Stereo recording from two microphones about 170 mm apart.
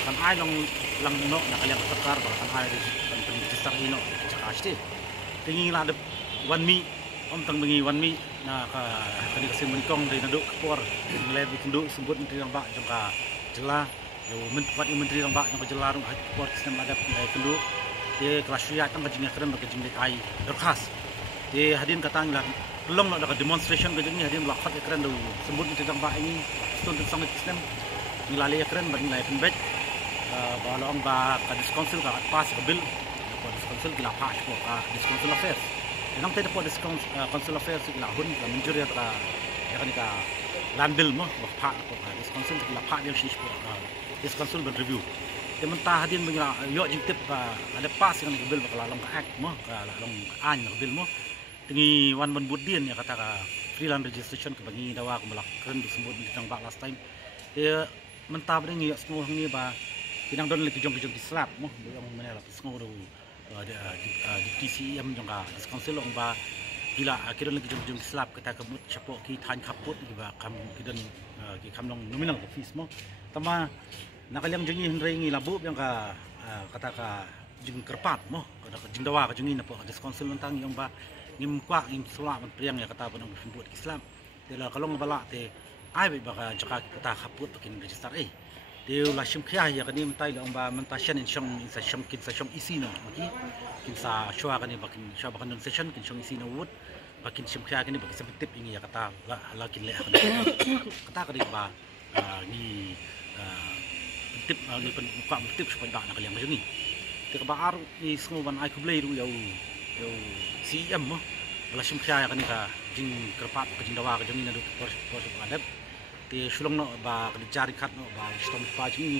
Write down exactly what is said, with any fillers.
kan ay lang lang no nakaliap tekar kan ay tentang besar ino cakasti tingin lah ada one mi om tang bengi one mi na ka tadi kasi menikong dari naduk kapor nilai bukunduk sebut menteri rambak jangka jelah yo menteri menteri rambak jangka jelah rung kapor sistem ada nilai kenduk dia kelas syariat tang kajing keren bagi jingdek ai berkhas dia hadirin katang lah belum nak ada demonstration kajing ni hadirin melakukan keren dulu sebut menteri rambak ini stone tentang sistem nilai keren bagi nilai penbet bawa orang ba ka diskonsil ka pas ka bil ko diskonsil gila pas ko ka diskonsil affairs nang tede po diskonsil affairs gila hun ka menjur ya ka ya kan ka land bill mo wa pa ko ka diskonsil gila pa dia shish ko diskonsil ber review de mentah hadin bengila yo jingtip ba ada pas kan ka bil ba long ka act mo ka long an ka bil mo tingi wan ban budin ya kata ka freelance registration ka bagi dawa ko malak keren disebut tentang ba last time dia mentah bring yo semua ni ba Pinang don lagi jong-jong di slap mo yang mana lah pisngau do ada di T C M jong ka council ong ba gila akhirnya lagi jong-jong di slap kita kemut capok ki tan kaput ki ba kam kidan ki kam long nominal office mo tama nakaliang jengi hendrai ngi labu yang ka kata ka jeng kerpat mo kada ka jeng dawa ka jengi na po ada council mentang yang ba ngim kwa ngim sulak man priang ya kata banang buat Islam tela kalong bala te ai ba ka jaka kita kaput pakin register eh dia lah syamkhia ya kan ni mentai lah omba mentasyan insyong insa syam kin sa syam isi no maki kin sa shwa kan ni bakin shwa bakan session kin syong isi no wood bakin syamkhia kan ni bakin sebetip ini ya kata la kin le kan kata kan ba ni tip ni pen buka tip supaya nak kalian macam ni dia ba aru ni semua ban ai kublai ru yau yau C M mo la syamkhia ya kan ni ka jing kerpat ka jing dawa ka jing ni na do por por adab ti sulong no ba cari kat no ba stom pa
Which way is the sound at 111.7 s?
15° left (ahead or behind).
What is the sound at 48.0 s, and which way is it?
Speech, centre (ahead or behind).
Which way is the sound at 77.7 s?
15° left (ahead or behind).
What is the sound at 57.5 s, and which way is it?
Speech, 15° left (ahead or behind).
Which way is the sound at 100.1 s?
15° right (ahead or behind).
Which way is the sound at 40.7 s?
15° left (ahead or behind).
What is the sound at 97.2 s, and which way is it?
A man's voice, 15° left (ahead or behind).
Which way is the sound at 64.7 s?
15° left (ahead or behind).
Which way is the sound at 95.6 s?
20° left (ahead or behind).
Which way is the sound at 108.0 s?
15° left (ahead or behind).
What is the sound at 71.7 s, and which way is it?
A man's voice, 15° left (ahead or behind).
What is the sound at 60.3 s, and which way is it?
Speech, 15° left (ahead or behind).